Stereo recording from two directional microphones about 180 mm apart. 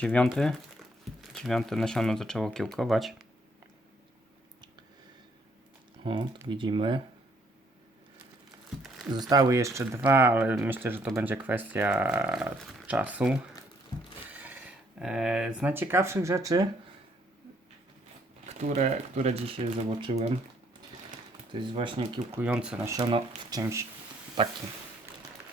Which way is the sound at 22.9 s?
20° right (ahead or behind).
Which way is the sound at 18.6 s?
40° right (ahead or behind).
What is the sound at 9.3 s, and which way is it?
Speech, 20° right (ahead or behind).